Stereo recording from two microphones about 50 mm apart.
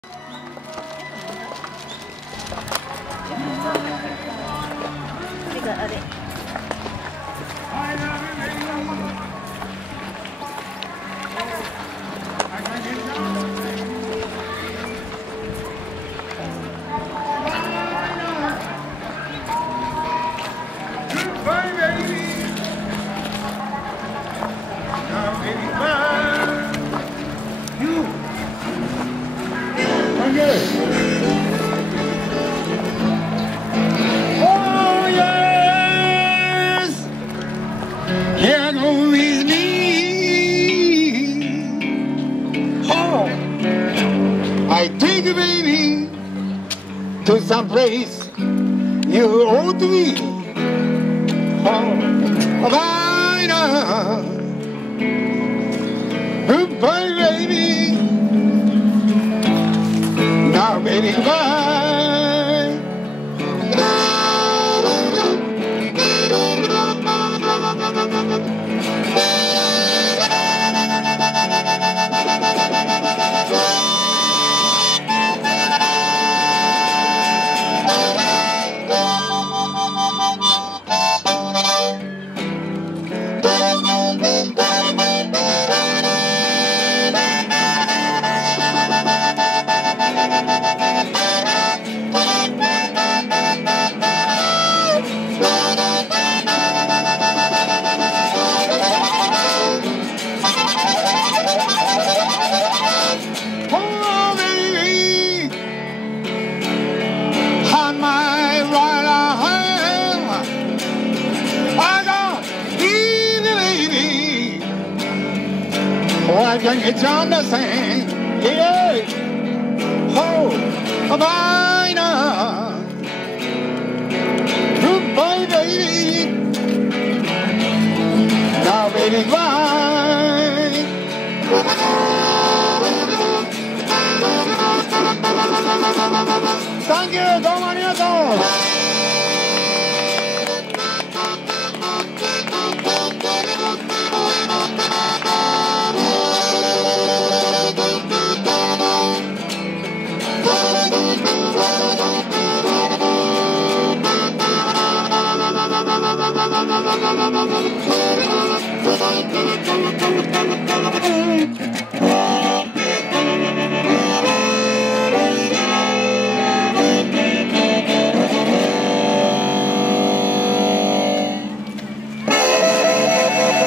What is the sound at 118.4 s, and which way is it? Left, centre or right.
Music, centre.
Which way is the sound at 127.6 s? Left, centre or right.
Centre.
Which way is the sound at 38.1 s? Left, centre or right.
Right.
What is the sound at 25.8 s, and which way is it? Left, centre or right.
Music, centre.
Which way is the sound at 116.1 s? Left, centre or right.
Centre.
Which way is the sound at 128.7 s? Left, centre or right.
Centre.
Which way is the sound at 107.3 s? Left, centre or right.
Centre.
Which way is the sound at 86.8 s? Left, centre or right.
Right.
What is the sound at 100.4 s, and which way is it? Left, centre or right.
Music, right.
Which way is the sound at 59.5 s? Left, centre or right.
Right.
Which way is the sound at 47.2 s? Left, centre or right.
Centre.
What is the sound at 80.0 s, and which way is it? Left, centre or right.
Harmonica, centre.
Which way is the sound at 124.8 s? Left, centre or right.
Centre.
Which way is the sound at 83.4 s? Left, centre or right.
Right.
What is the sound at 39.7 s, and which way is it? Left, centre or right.
Music, centre.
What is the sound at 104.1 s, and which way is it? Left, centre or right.
Music, centre.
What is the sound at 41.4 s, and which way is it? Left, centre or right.
Music, centre.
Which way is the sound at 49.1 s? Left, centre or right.
Centre.